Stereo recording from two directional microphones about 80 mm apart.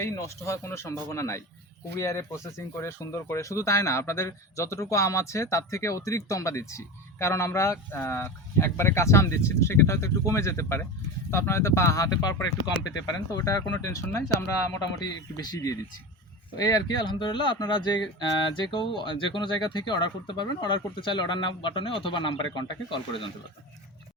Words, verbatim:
নষ্ট হওয়ার কোনো সম্ভাবনা নাই। কুরিয়ারে প্রসেসিং করে সুন্দর করে, শুধু তাই না, আপনাদের যতটুকু আম আছে তার থেকে অতিরিক্ত আমরা দিচ্ছি, কারণ আমরা একবারে কাঁচা আম দিচ্ছি, তো সেক্ষেত্রে হয়তো একটু কমে যেতে পারে, তো আপনারা হয়তো হাতে পাওয়ার পর একটু কম পেতে পারেন, তো ওটার কোনো টেনশন নাই যে আমরা মোটামুটি একটু বেশি দিয়ে দিচ্ছি। তো এই আর কি, আলহামদুলিল্লাহ আপনারা যে যে কেউ যে কোনো জায়গা থেকে অর্ডার করতে পারবেন। অর্ডার করতে চাইলে অর্ডার নাম বাটনে অথবা নাম্বারে কন্ট্যাক্টে কল করে জানতে পারবেন।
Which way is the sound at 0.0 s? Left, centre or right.
Left.